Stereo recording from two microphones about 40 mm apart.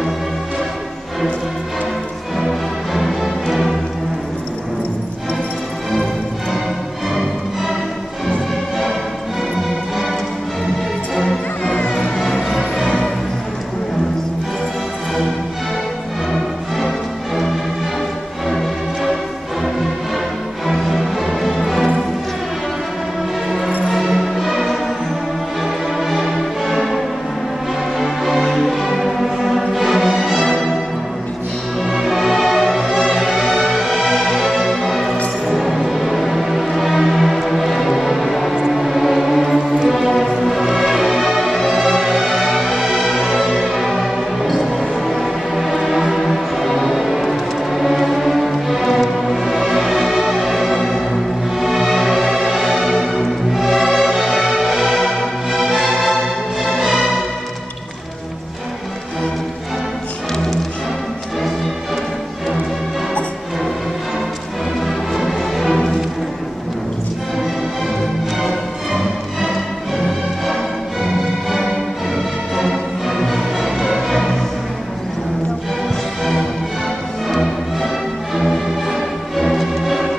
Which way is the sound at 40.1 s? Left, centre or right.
Centre.